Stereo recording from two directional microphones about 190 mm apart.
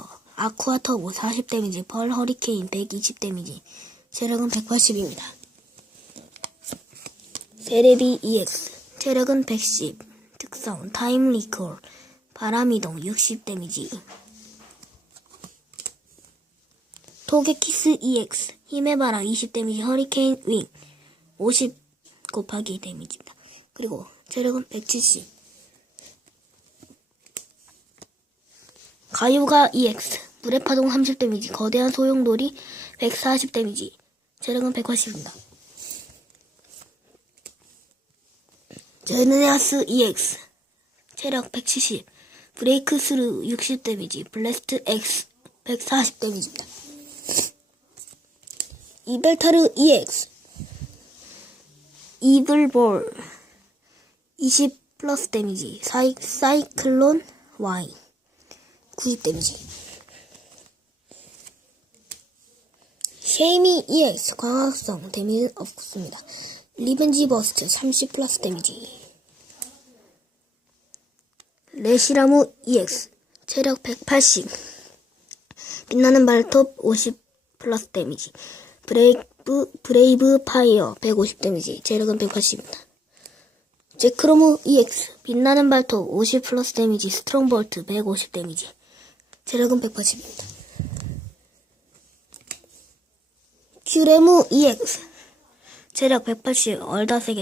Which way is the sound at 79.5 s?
15° left (ahead or behind).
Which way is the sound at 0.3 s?
25° right (ahead or behind).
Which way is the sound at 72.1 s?
Centre (ahead or behind).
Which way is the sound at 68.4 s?
40° right (ahead or behind).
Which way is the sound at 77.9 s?
15° left (ahead or behind).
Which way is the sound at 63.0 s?
5° right (ahead or behind).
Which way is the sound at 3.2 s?
20° right (ahead or behind).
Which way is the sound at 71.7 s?
Centre (ahead or behind).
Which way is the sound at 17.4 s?
25° right (ahead or behind).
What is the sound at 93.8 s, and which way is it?
A child's voice, 15° right (ahead or behind).